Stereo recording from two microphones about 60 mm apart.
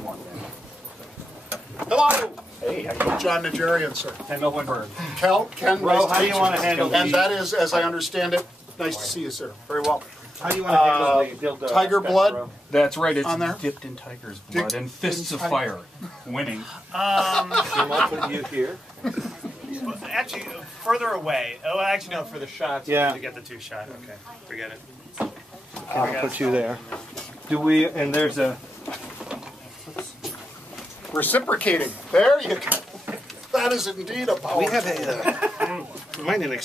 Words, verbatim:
Hello. Hey, how you doing? John Nigerian, sir. Ken Milwinberg. Kel, Ken, Ro, nice how do you want to handle these? And that is, as I understand it, nice to see you, sir. Very well. How do you want to uh, handle the Tiger blood? Bro? That's right. It's on there? Dipped in tiger's blood Dick, and fists of fire. Winning. Um, you here? Actually, further away. Oh, actually, no. For the shots, yeah. We need to get the two shot. Okay, forget it. I'll put you there. Do we? And there's a reciprocating. There you go. That is indeed a power. We have a. Uh, mine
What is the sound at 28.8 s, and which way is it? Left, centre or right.
Pigeon, centre.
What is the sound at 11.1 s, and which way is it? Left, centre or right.
Speech, centre.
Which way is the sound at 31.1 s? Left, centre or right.
Left.